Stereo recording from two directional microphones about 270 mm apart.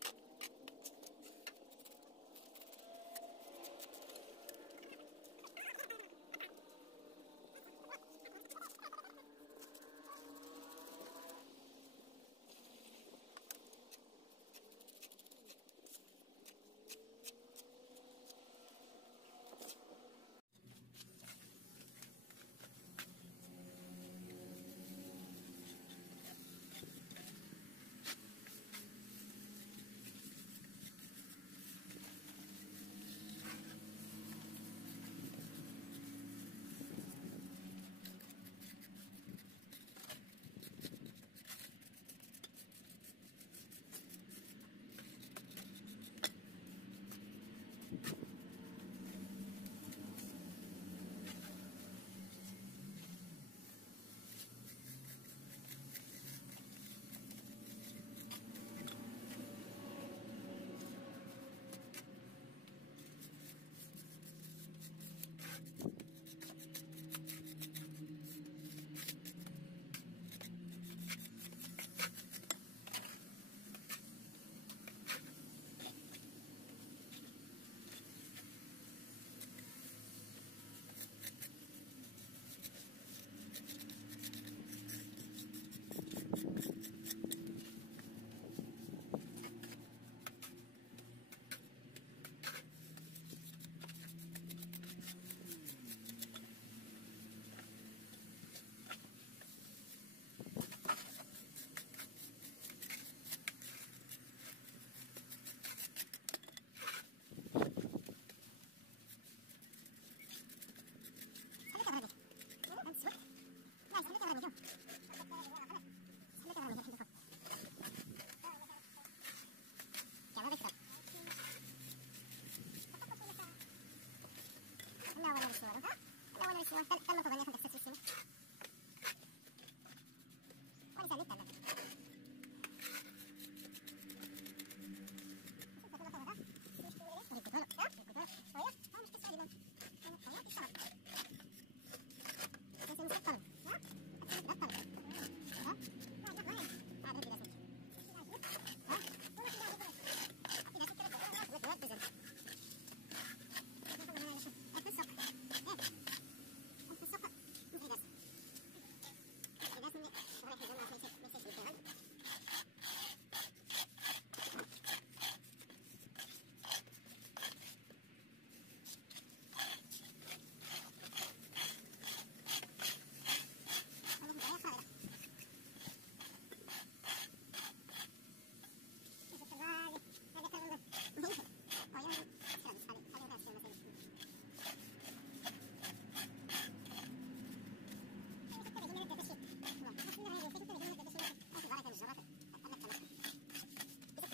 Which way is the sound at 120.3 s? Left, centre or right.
Right.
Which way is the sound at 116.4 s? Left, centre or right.
Right.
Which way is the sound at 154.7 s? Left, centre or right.
Right.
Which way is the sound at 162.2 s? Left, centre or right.
Centre.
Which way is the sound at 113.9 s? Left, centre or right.
Right.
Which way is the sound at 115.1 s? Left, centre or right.
Right.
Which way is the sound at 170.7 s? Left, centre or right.
Right.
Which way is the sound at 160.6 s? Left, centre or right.
Right.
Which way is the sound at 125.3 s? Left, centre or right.
Right.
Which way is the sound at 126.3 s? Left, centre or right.
Right.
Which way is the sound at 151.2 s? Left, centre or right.
Right.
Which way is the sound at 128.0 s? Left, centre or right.
Right.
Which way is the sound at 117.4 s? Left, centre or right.
Right.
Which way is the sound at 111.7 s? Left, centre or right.
Right.